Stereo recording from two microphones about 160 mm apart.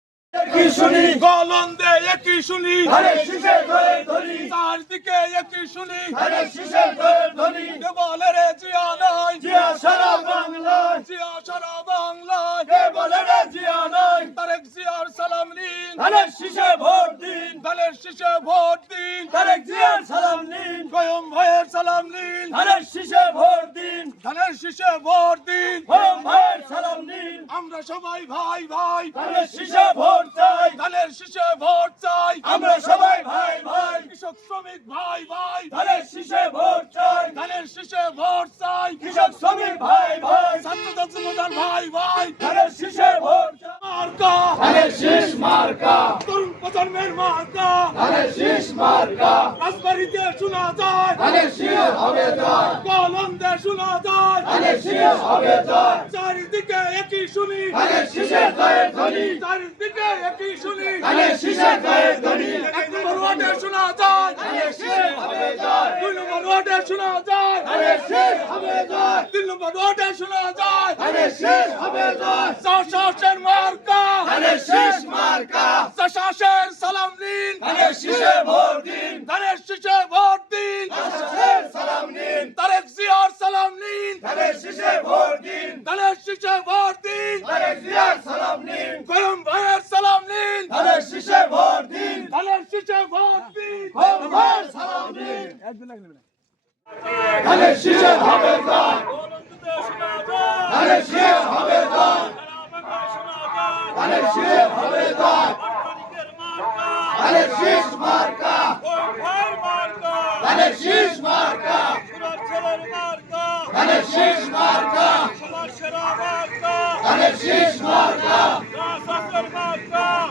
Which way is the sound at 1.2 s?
5° left (ahead or behind).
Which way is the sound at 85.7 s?
5° left (ahead or behind).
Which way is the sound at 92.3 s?
45° right (ahead or behind).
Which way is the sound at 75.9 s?
5° left (ahead or behind).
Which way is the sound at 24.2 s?
10° left (ahead or behind).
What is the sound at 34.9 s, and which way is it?
Speech, 5° left (ahead or behind).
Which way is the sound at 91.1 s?
15° left (ahead or behind).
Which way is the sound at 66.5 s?
5° right (ahead or behind).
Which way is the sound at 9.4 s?
20° left (ahead or behind).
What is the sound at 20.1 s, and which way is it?
Chant, 15° right (ahead or behind).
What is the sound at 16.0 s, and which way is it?
Battle cry, 10° right (ahead or behind).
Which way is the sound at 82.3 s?
Centre (ahead or behind).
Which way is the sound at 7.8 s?
15° left (ahead or behind).